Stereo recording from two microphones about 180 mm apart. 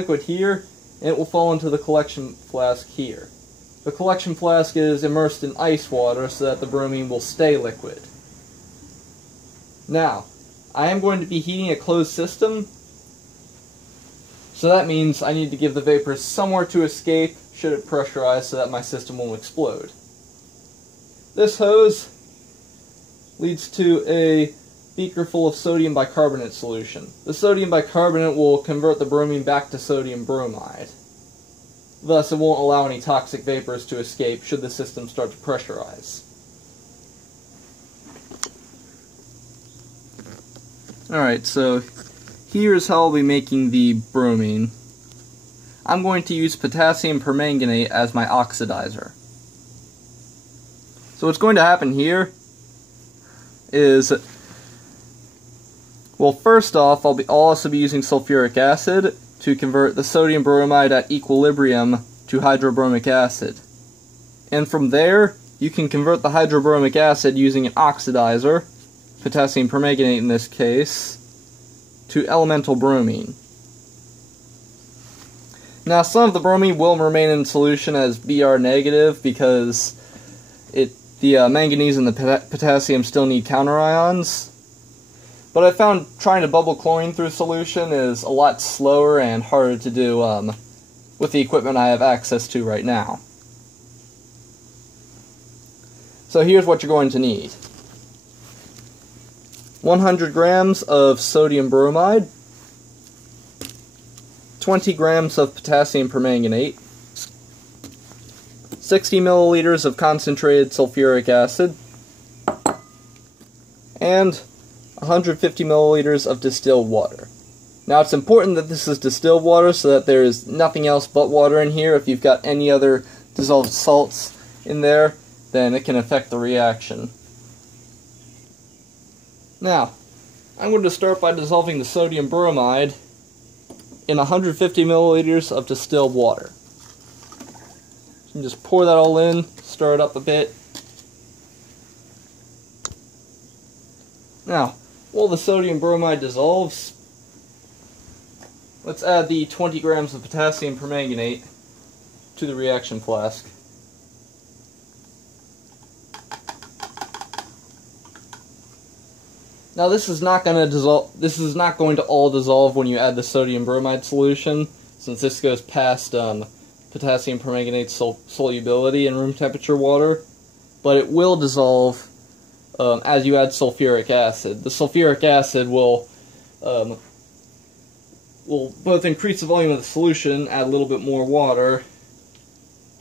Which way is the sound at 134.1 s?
30° right (ahead or behind).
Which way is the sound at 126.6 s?
20° left (ahead or behind).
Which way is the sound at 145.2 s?
35° left (ahead or behind).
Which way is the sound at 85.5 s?
5° left (ahead or behind).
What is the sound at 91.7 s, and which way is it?
Speech, 5° left (ahead or behind).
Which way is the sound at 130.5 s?
50° right (ahead or behind).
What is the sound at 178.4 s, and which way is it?
Speech, 45° left (ahead or behind).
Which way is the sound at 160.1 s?
25° left (ahead or behind).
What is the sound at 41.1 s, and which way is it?
Speech, 15° left (ahead or behind).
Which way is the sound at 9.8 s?
30° left (ahead or behind).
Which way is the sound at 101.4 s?
25° left (ahead or behind).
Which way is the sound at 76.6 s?
5° right (ahead or behind).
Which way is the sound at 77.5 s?
10° right (ahead or behind).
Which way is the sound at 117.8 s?
20° left (ahead or behind).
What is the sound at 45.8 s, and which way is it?
Speech, 15° left (ahead or behind).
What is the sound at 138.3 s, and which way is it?
Speech, 30° right (ahead or behind).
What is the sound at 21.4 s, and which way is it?
Speech, 30° left (ahead or behind).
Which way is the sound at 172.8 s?
30° left (ahead or behind).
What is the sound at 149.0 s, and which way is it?
Speech, 25° left (ahead or behind).